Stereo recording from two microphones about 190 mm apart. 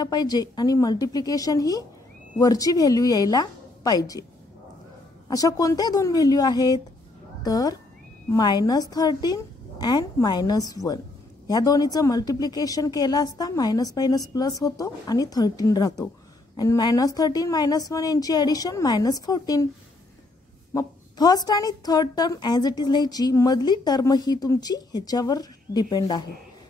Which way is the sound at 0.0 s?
20° left (ahead or behind).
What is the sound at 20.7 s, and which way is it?
A woman's voice, 20° left (ahead or behind).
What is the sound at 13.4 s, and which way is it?
A woman's voice, 20° left (ahead or behind).